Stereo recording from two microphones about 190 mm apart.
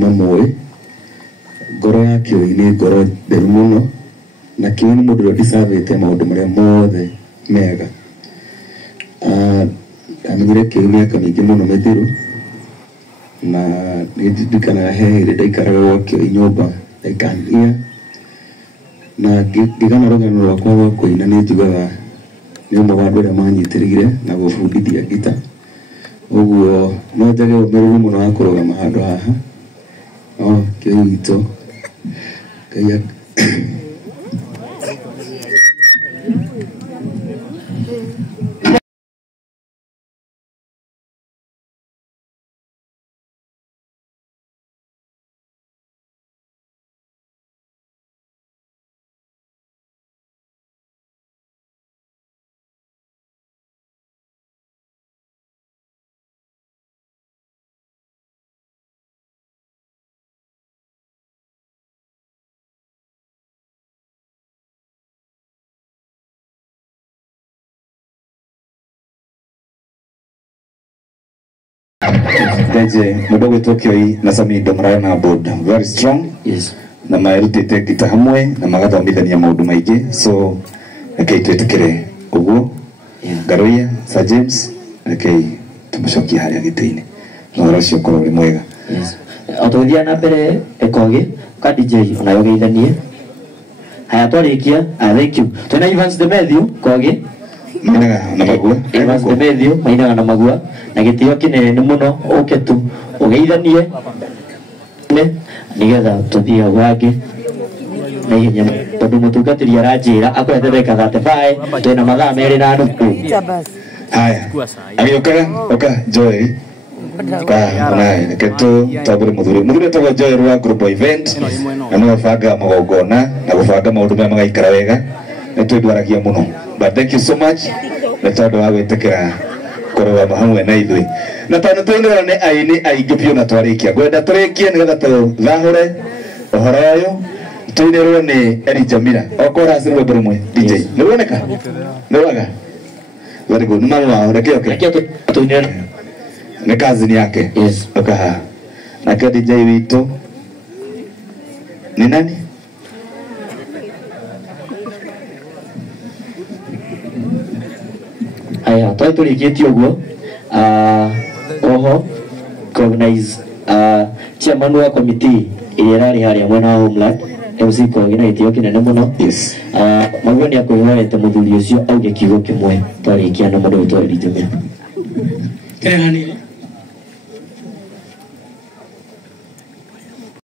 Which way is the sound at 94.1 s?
15° left (ahead or behind).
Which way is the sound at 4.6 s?
40° left (ahead or behind).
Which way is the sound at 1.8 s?
40° left (ahead or behind).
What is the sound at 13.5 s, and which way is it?
Mantra, 40° left (ahead or behind).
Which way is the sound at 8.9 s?
40° left (ahead or behind).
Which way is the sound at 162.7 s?
Centre (ahead or behind).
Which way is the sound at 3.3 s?
40° left (ahead or behind).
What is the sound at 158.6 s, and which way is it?
Speech, centre (ahead or behind).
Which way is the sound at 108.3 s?
Centre (ahead or behind).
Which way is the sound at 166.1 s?
35° left (ahead or behind).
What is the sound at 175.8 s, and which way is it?
A man's voice, 35° left (ahead or behind).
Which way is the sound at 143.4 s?
Centre (ahead or behind).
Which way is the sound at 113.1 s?
15° left (ahead or behind).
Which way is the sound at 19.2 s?
40° left (ahead or behind).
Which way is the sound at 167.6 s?
40° left (ahead or behind).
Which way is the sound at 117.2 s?
15° left (ahead or behind).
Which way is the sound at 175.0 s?
55° right (ahead or behind).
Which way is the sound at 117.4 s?
Centre (ahead or behind).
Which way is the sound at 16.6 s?
40° left (ahead or behind).